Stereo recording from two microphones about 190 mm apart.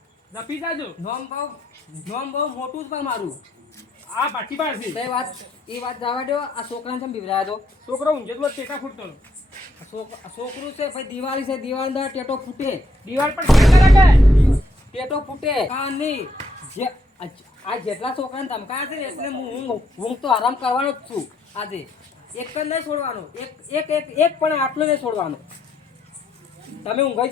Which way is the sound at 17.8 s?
30° left (ahead or behind).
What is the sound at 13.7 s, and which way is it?
Music, centre (ahead or behind).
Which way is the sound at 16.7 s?
35° left (ahead or behind).